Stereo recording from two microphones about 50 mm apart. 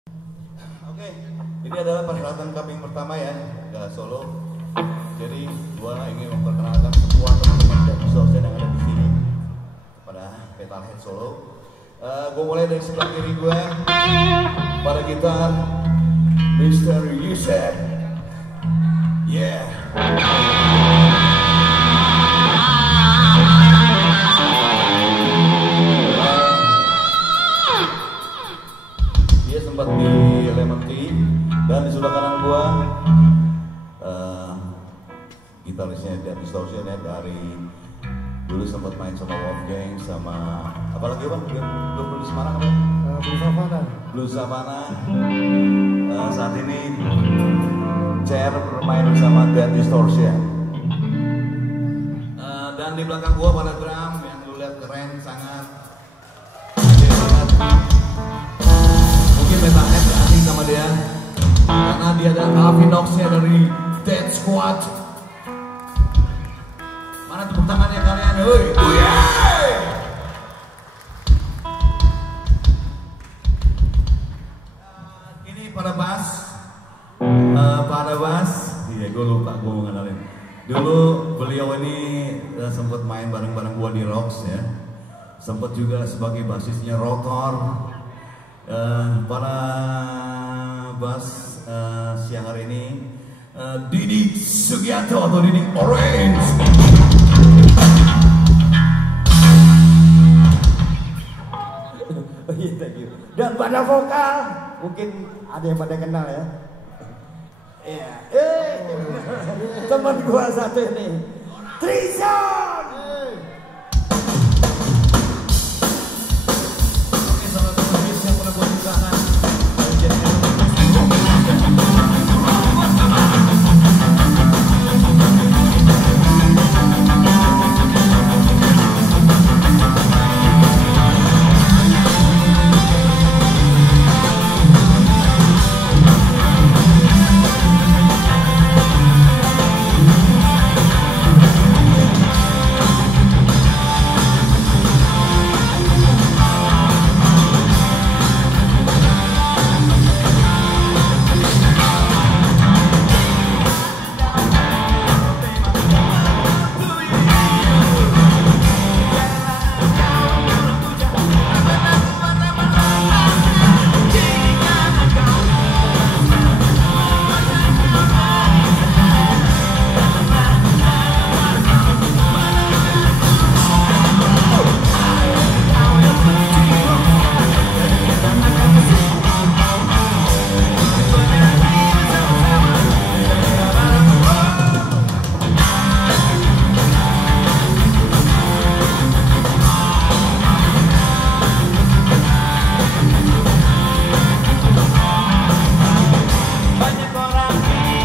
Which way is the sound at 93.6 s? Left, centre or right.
Right.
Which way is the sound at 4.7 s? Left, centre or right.
Right.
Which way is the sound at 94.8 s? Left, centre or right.
Right.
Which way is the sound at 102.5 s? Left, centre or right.
Right.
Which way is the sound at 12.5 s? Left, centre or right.
Right.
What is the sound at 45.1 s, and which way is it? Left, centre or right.
Music, left.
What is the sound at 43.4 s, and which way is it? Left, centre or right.
Music, left.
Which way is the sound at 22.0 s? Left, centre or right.
Right.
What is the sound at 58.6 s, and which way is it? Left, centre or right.
Music, right.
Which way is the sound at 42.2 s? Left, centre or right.
Right.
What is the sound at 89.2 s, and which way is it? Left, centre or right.
A man's voice, right.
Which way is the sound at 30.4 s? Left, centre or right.
Right.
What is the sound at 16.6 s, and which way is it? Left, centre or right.
Speech, right.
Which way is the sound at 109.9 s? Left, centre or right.
Right.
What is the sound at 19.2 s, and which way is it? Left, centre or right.
Music, right.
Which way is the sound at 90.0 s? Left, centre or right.
Right.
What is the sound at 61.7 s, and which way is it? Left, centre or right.
Music, right.